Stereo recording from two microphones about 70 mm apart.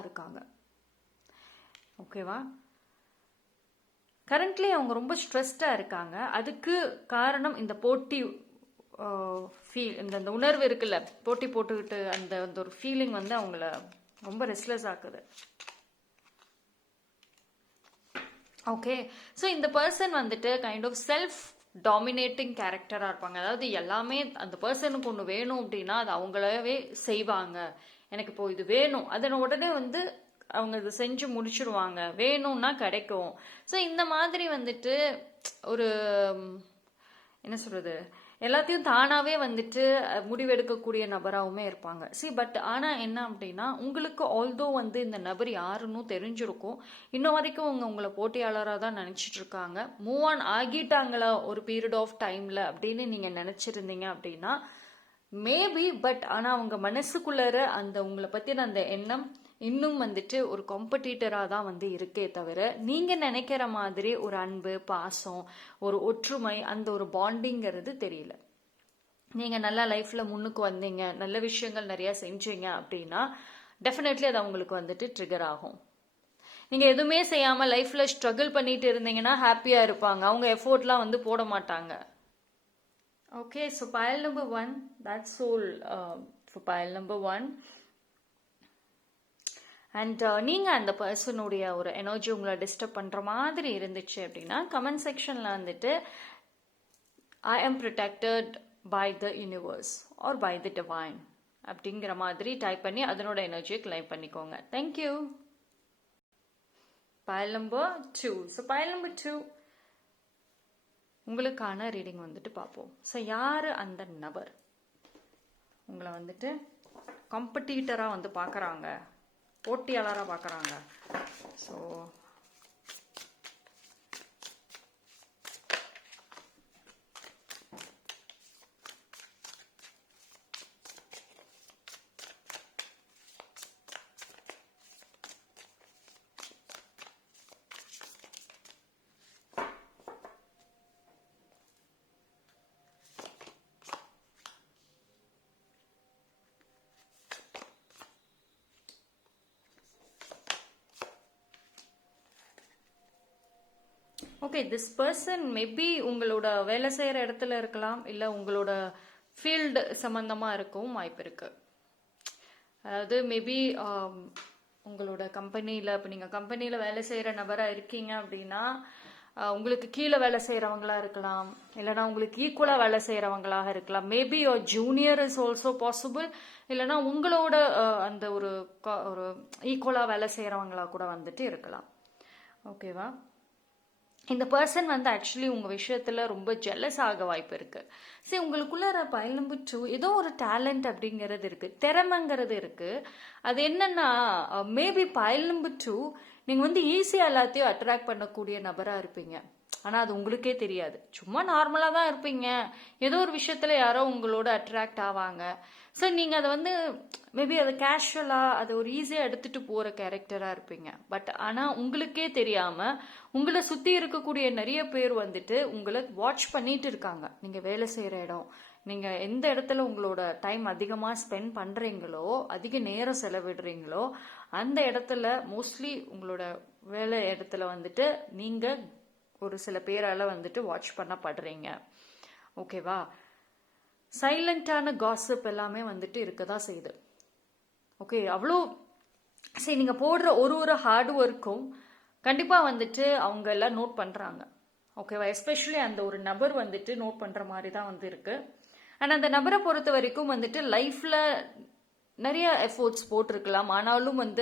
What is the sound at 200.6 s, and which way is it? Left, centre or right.
A woman's voice, centre.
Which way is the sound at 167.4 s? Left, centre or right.
Left.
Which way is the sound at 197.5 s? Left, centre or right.
Left.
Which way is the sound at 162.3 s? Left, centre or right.
Centre.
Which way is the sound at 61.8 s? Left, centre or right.
Left.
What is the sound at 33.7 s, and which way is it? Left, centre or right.
A woman's voice, centre.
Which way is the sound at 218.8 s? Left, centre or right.
Left.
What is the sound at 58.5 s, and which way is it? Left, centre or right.
A woman's voice, left.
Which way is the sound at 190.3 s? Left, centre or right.
Left.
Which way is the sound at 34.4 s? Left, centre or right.
Centre.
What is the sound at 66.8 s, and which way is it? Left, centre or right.
A woman's voice, left.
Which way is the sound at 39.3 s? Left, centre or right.
Left.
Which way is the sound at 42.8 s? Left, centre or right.
Centre.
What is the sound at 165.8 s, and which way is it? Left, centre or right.
Speech, centre.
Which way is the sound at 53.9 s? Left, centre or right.
Left.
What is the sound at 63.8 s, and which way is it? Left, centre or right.
A woman's voice, left.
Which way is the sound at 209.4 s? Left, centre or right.
Centre.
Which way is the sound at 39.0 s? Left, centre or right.
Centre.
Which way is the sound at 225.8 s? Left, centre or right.
Centre.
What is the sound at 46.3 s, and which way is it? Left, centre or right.
A woman's voice, centre.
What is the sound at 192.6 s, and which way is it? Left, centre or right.
A woman's voice, centre.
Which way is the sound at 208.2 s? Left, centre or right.
Left.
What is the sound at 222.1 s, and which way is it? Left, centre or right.
A woman's voice, left.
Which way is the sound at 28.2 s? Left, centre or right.
Centre.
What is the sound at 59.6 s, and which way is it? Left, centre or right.
Speech, left.